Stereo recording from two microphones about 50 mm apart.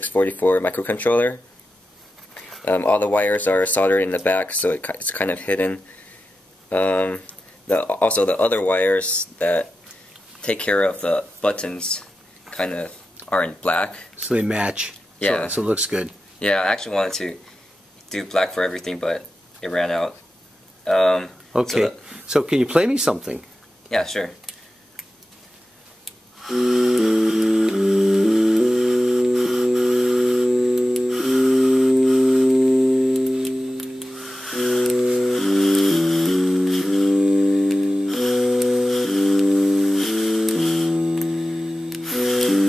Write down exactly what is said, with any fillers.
X forty-four microcontroller. Um, all the wires are soldered in the back, so it, it's kind of hidden. Um, the, also the other wires that take care of the buttons kind of are in black. So they match. Yeah. So, so it looks good. Yeah, I actually wanted to do black for everything, but it ran out. Um, okay. So, the, so can you play me something? Yeah, sure.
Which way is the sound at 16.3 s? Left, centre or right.
Centre.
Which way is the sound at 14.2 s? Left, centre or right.
Centre.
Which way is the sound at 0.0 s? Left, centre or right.
Left.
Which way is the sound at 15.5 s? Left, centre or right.
Right.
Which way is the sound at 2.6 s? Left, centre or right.
Left.